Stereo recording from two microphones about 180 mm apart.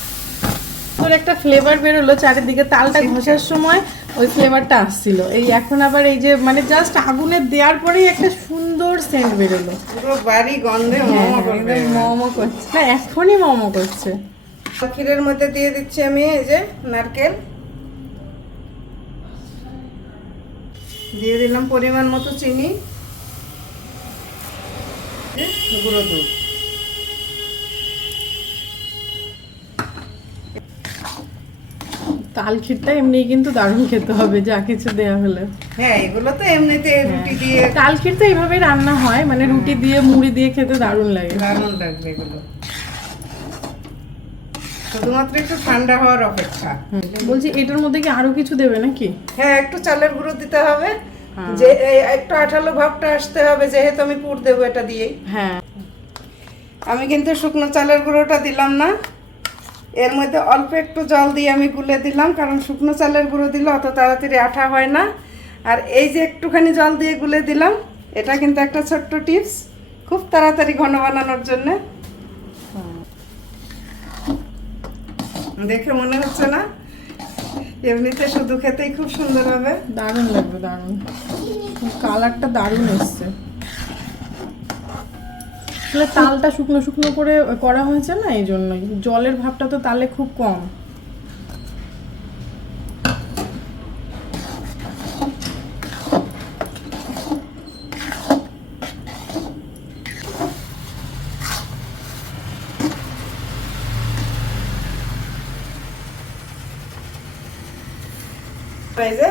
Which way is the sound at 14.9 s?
30° right (ahead or behind).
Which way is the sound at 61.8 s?
15° right (ahead or behind).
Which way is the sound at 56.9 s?
Centre (ahead or behind).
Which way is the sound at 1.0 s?
35° right (ahead or behind).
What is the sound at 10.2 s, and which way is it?
Speech, 40° right (ahead or behind).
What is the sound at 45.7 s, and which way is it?
Speech, 40° right (ahead or behind).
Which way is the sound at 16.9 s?
40° right (ahead or behind).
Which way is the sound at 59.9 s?
10° left (ahead or behind).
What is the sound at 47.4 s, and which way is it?
A woman's voice, 15° right (ahead or behind).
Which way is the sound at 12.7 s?
15° right (ahead or behind).